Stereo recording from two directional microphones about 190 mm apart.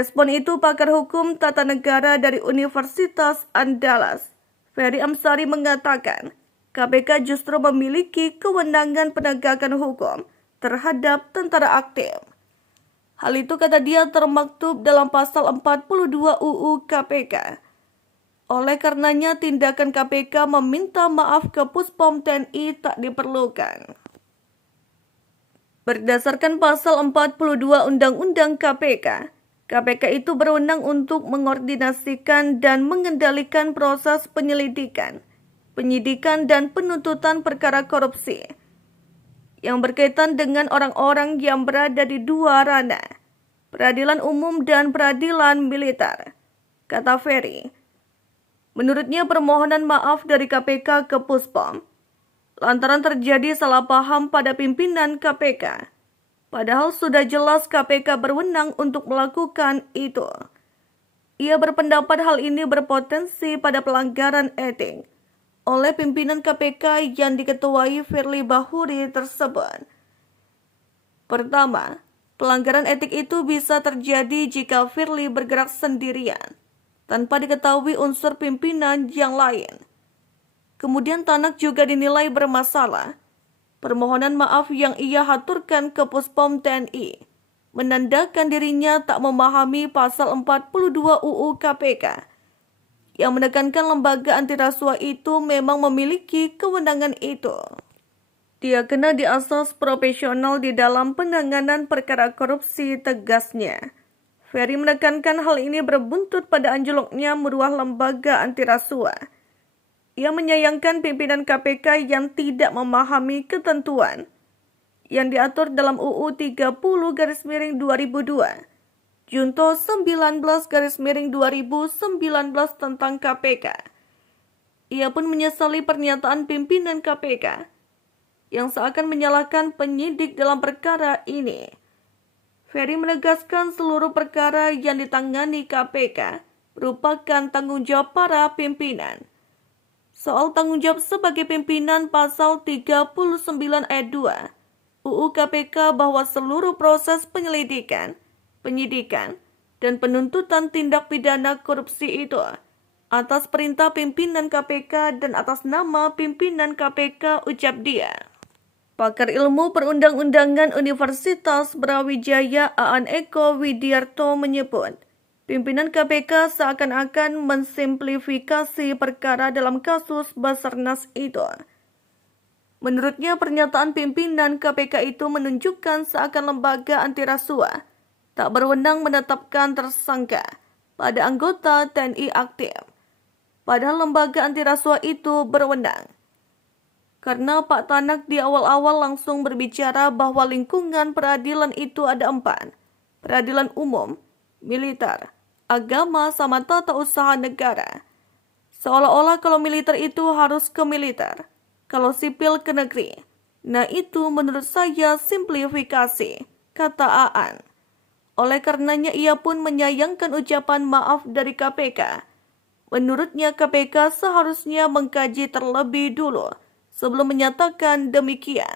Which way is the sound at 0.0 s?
15° left (ahead or behind).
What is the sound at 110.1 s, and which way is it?
Speech, 10° left (ahead or behind).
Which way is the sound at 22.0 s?
25° left (ahead or behind).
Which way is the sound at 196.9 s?
25° left (ahead or behind).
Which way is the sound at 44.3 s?
5° right (ahead or behind).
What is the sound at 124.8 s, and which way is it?
Speech, 25° left (ahead or behind).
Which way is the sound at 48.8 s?
5° left (ahead or behind).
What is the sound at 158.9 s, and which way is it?
Speech, centre (ahead or behind).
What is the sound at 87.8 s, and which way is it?
A woman's voice, 25° left (ahead or behind).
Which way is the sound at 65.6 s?
15° left (ahead or behind).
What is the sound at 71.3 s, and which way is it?
Speech, 25° left (ahead or behind).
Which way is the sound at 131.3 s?
30° left (ahead or behind).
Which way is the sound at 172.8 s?
15° left (ahead or behind).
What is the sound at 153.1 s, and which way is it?
Speech, 35° left (ahead or behind).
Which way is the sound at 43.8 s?
10° left (ahead or behind).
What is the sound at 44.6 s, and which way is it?
Speech, 10° left (ahead or behind).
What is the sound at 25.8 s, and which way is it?
A woman's voice, centre (ahead or behind).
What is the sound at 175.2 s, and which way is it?
A woman's voice, 15° left (ahead or behind).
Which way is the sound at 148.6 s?
25° left (ahead or behind).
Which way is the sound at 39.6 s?
5° left (ahead or behind).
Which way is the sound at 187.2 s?
20° left (ahead or behind).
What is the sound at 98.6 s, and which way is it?
A woman's voice, 5° left (ahead or behind).